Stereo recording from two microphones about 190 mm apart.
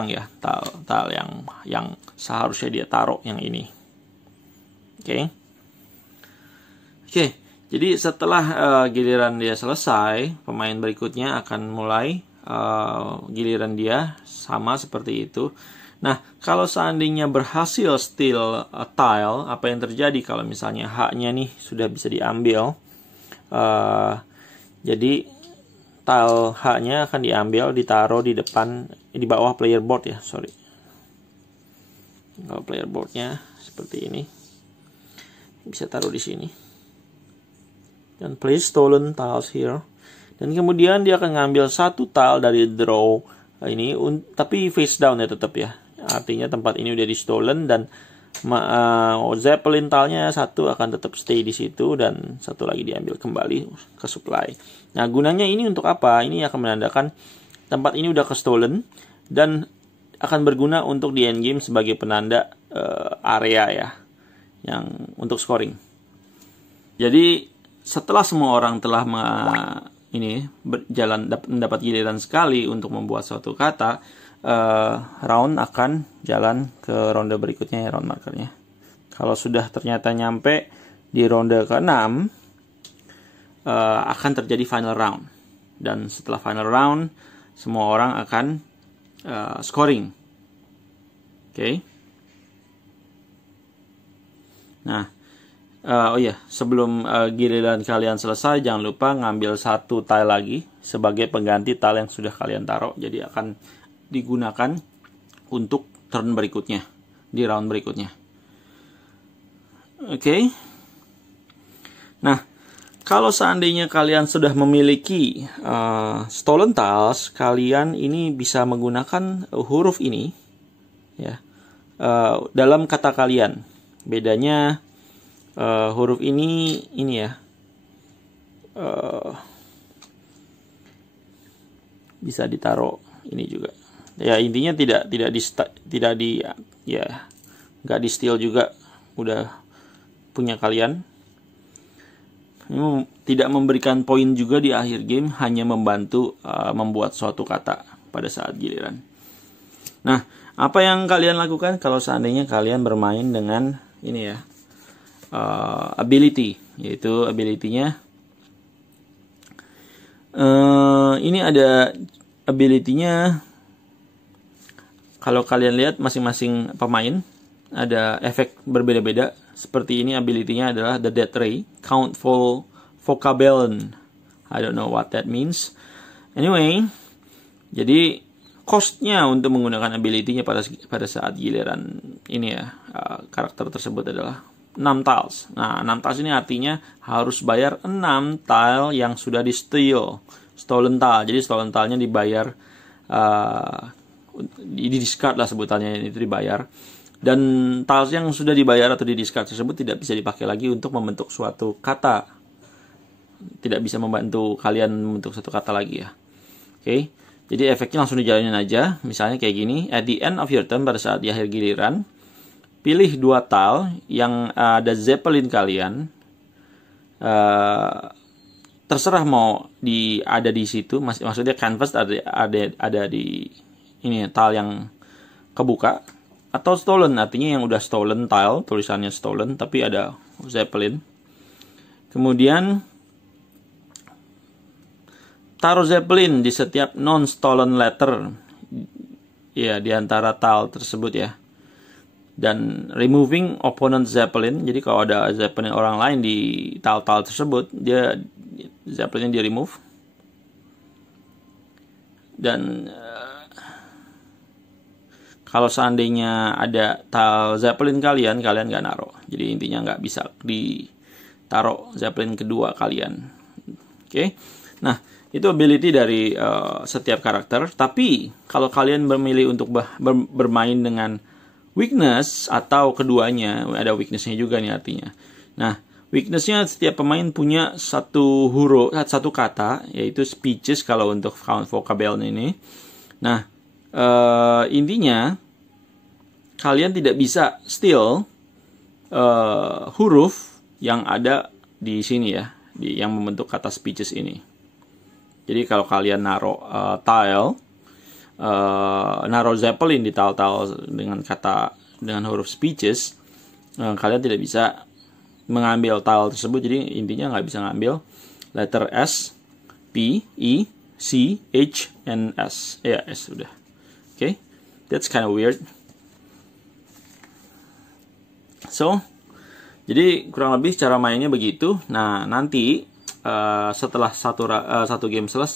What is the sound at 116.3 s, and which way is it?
Speech, centre (ahead or behind).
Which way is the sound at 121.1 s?
Centre (ahead or behind).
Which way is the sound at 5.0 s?
5° left (ahead or behind).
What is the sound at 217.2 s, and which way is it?
Speech, centre (ahead or behind).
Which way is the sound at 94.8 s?
15° left (ahead or behind).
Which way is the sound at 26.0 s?
10° left (ahead or behind).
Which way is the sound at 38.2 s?
10° right (ahead or behind).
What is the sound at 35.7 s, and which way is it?
Speech, centre (ahead or behind).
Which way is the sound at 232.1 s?
5° left (ahead or behind).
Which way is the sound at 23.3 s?
10° left (ahead or behind).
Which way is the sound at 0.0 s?
Centre (ahead or behind).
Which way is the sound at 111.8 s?
10° left (ahead or behind).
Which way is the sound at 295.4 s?
Centre (ahead or behind).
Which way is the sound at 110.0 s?
5° left (ahead or behind).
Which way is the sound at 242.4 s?
5° left (ahead or behind).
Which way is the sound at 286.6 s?
Centre (ahead or behind).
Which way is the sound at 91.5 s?
5° left (ahead or behind).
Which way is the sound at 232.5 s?
5° left (ahead or behind).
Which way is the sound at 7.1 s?
5° left (ahead or behind).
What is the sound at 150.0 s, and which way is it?
Speech, 5° left (ahead or behind).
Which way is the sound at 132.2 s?
10° left (ahead or behind).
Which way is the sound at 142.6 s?
5° left (ahead or behind).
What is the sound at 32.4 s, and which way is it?
Speech, 5° left (ahead or behind).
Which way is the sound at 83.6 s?
5° left (ahead or behind).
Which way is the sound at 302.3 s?
Centre (ahead or behind).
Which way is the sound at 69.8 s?
5° left (ahead or behind).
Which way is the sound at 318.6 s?
Centre (ahead or behind).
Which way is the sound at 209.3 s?
Centre (ahead or behind).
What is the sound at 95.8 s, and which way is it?
Speech, centre (ahead or behind).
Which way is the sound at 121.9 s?
5° left (ahead or behind).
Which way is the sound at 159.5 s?
5° left (ahead or behind).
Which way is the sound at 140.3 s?
Centre (ahead or behind).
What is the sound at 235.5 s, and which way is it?
Speech, 5° left (ahead or behind).